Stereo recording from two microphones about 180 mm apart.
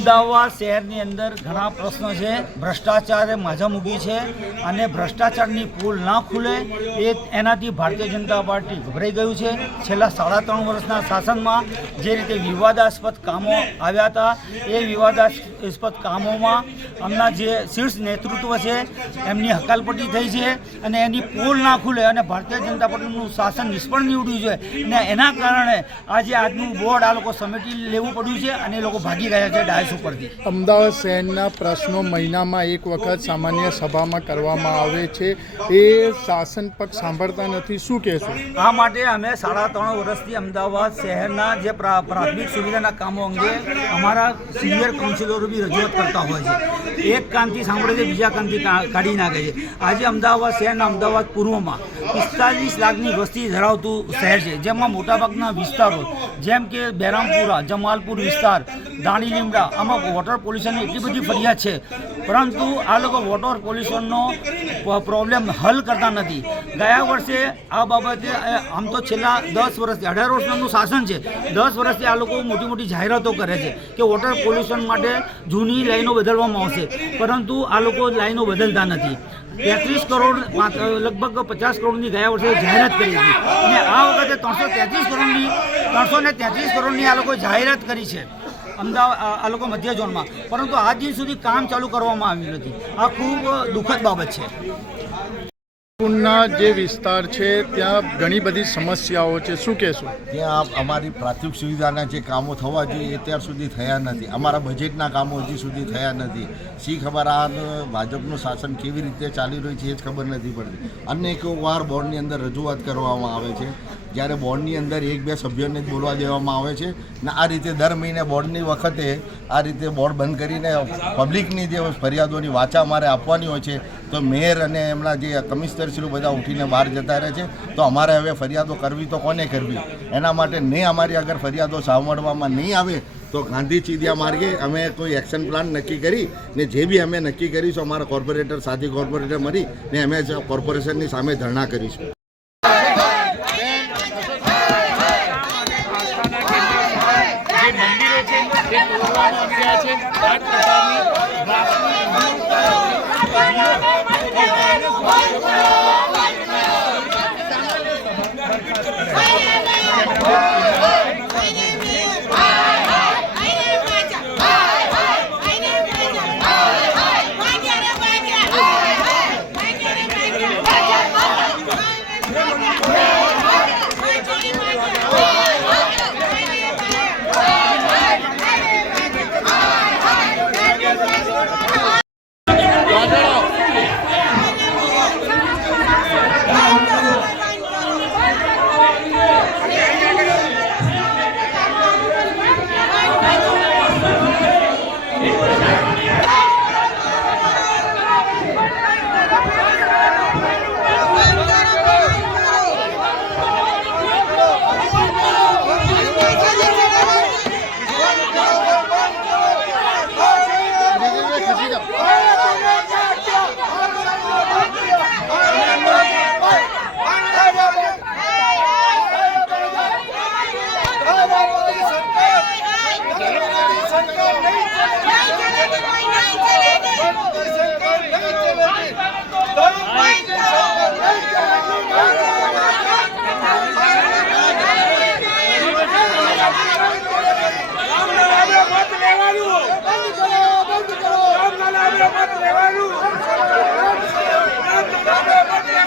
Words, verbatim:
અમદાવાદ શહેરની અંદર ઘણા પ્રશ્નો છે, ભ્રષ્ટાચારે માજા મૂકી છે અને ભ્રષ્ટાચારની પુલ ના ખુલે એ એનાથી ભારતીય જનતા પાર્ટી ગભરાઈ ગયું છે. છેલ્લા સાડા ત્રણ વર્ષના શાસનમાં જે રીતે વિવાદાસ્પદ કામો આવ્યા હતા એ વિવાદાસ્પદ કામોમાં હમણાં જે શીર્ષ નેતૃત્વ છે એમની હકાલપટ્ટી થઈ છે અને એની પુલ ના ખુલે અને ભારતીય જનતા પાર્ટીનું શાસન નિષ્ફળ નીવડ્યું છે અને એના કારણે આજે આજનું બોર્ડ આ લોકો સમેટી લેવું પડ્યું છે અને એ લોકો ભાગી રહ્યા છે ડાયસ ઉપરથી. અમદાવાદ શહેરના પ્રશ્નો મહિનામાં એક વખત સામાન્ય સભામાં કરવામાં આવે છે, એ શાસન પક્ષ સાંભળતા નથી, શું કહેશો? આ માટે અમે સાડા ત્રણ વર્ષથી અમદાવાદ શહેરના જે પ્રાથમિક સુવિધાના કામો અંગે અમારા સિનિયર કાઉન્સિલરો બી રજૂઆત કરતા હોય છે. એક કાનથી સાંભળે છે, બીજા કાનથી કાઢી નાખે છે. આજે અમદાવાદ શહેરના અમદાવાદ પૂર્વમાં પિસ્તાલીસ લાખની વસ્તી ધરાવતું શહેર છે, જેમાં મોટાભાગના વિસ્તારો જેમ કે બહેરામપુરા, જમાલપુર વિસ્તાર, દાણી લીમડા, આમાં વોટર પોલ્યુશનની એટલી બધી ફરિયાદ છે, પરંતુ આ લોકો વોટર પોલ્યુશનનો પ્રોબ્લેમ હલ કરતા નથી. ગયા વર્ષે આ બાબતે આમ તો છેલ્લા દસ વર્ષથી અઢાર વર્ષનું શાસન છે, દસ વર્ષથી આ લોકો મોટી મોટી જાહેરાતો કરે છે કે વોટર પોલ્યુશન માટે જૂની લાઈનો બદલવામાં આવશે, પરંતુ આ લોકો લાઈનો બદલતા નથી. તેત્રીસ કરોડ લગભગ પચાસ કરોડની ગયા વર્ષે જાહેરાત કરી હતી અને આ વખતે ત્રણસો તેત્રીસ કરોડની ત્રણસો ને તેત્રીસ કરોડની આ લોકો જાહેરાત કરી છે અમદાવાદ આ લોકો મધ્ય ઝોનમાં, પરંતુ આજ દિન સુધી કામ ચાલુ કરવામાં આવ્યું નથી. આ ખૂબ દુઃખદ બાબત છે. ના જે વિસ્તાર છે ત્યાં ઘણી બધી સમસ્યાઓ છે, શું કહેશો? ત્યાં અમારી પ્રાથમિક સુવિધાના જે કામો થવા જોઈએ અત્યાર સુધી થયા નથી. અમારા બજેટના કામો હજી સુધી થયા નથી. શી ખબર આ ભાજપનું શાસન કેવી રીતે ચાલી રહ્યું છે એ જ ખબર નથી પડતી. અનેક વાર બોર્ડની અંદર રજૂઆત કરવામાં આવે છે, જ્યારે બોર્ડની અંદર એક બે સભ્યોને જ બોલવા દેવામાં આવે છે ને આ રીતે દર મહિને બોર્ડની વખતે આ રીતે બોર્ડ બંધ કરીને પબ્લિકની જે ફરિયાદોની વાચા અમારે આપવાની હોય છે તો મેયર અને એમના જે કમિશનરશ્રીઓ બધા ઉઠીને બહાર જતા રહે છે. તો અમારે હવે ફરિયાદો કરવી તો કોને કરવી? એના માટે નહીં અમારી અગર ફરિયાદો સાંભળવામાં નહીં આવે તો ગાંધી ચીડિયા માર્ગે અમે કોઈ એક્શન પ્લાન નક્કી કરી ને જે બી અમે નક્કી કરીશું અમારા કોર્પોરેટર સાથી કોર્પોરેટર મળી ને અમે કોર્પોરેશનની સામે ધરણા કરીશું.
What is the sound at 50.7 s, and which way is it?
A man's voice, 10° left (ahead or behind).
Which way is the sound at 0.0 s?
5° left (ahead or behind).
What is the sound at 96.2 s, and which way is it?
A man's voice, 5° left (ahead or behind).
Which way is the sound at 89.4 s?
Centre (ahead or behind).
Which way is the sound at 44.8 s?
15° left (ahead or behind).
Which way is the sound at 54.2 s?
5° left (ahead or behind).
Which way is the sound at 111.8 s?
5° right (ahead or behind).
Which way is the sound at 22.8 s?
5° left (ahead or behind).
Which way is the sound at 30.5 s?
20° left (ahead or behind).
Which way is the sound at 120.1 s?
5° left (ahead or behind).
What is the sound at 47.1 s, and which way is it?
A man's voice, 5° left (ahead or behind).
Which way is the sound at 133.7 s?
30° left (ahead or behind).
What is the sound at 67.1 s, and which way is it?
A man's voice, 10° left (ahead or behind).